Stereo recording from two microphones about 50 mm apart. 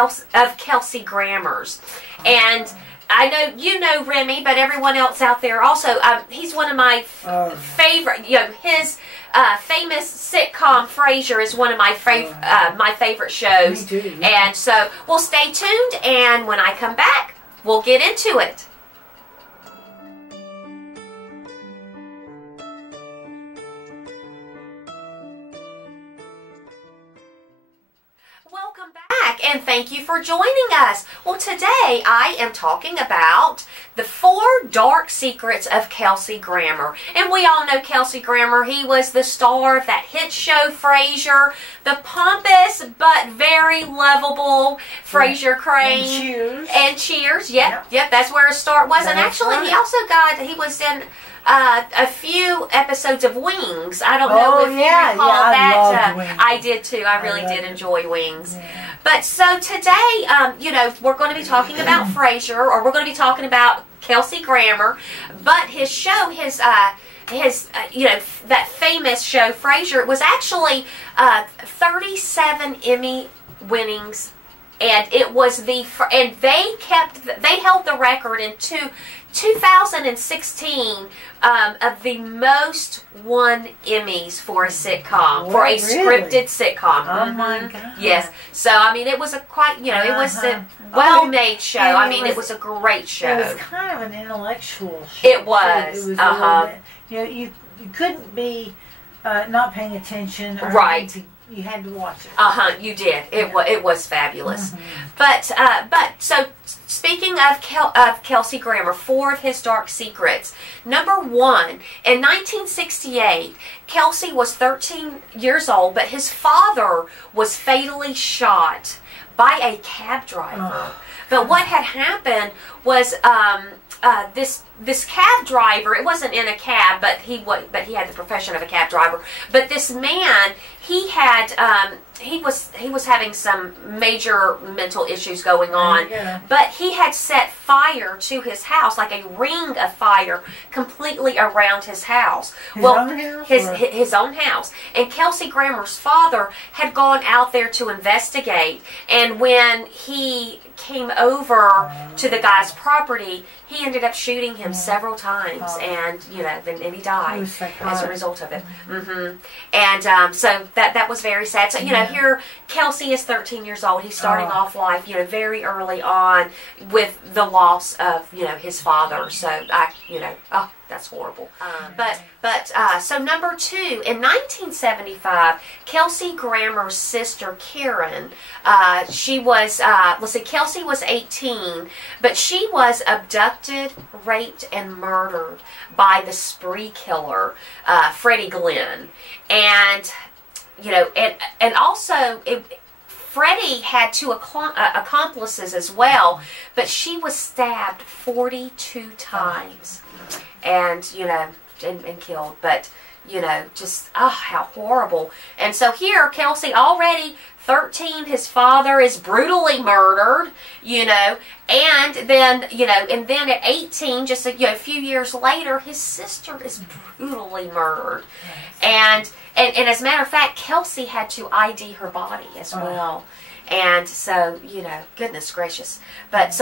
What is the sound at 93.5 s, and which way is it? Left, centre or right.
Speech, left.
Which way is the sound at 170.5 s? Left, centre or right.
Centre.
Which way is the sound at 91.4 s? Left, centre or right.
Centre.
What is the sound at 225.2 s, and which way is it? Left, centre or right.
A woman's voice, centre.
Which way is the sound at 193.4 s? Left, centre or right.
Centre.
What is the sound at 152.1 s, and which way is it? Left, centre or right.
A woman's voice, right.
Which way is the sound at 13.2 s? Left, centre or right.
Centre.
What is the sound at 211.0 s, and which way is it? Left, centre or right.
A woman's voice, centre.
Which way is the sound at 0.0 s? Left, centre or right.
Centre.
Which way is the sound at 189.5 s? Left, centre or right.
Centre.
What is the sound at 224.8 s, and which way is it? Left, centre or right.
A woman's voice, centre.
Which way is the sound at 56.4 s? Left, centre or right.
Centre.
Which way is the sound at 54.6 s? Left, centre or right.
Left.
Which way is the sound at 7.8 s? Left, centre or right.
Centre.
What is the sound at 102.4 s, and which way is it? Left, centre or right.
A woman's voice, centre.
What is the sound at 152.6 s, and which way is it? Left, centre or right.
A woman's voice, centre.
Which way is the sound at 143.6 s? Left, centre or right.
Centre.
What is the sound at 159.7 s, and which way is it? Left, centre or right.
A woman's voice, centre.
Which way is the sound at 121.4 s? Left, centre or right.
Right.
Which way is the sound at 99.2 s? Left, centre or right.
Left.